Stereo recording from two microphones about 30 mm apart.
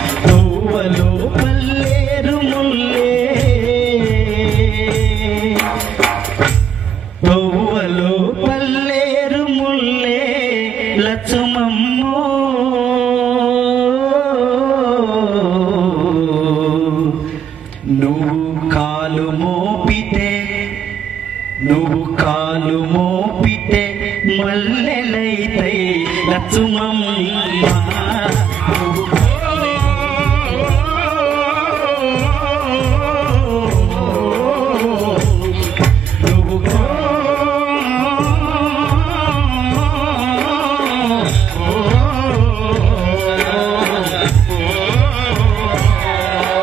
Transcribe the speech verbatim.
నువ్వలో పల్లేరు ముల్లే నువ్వలో పల్లేరు ముల్లే లచ్చుమమ్మో నువ్వు కాలు మోపితే నువ్వు కాలు మోపితే మల్లెలైతే లచ్చుమమ్మ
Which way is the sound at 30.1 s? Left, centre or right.
Centre.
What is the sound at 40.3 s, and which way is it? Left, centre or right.
Music, centre.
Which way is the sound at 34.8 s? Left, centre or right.
Right.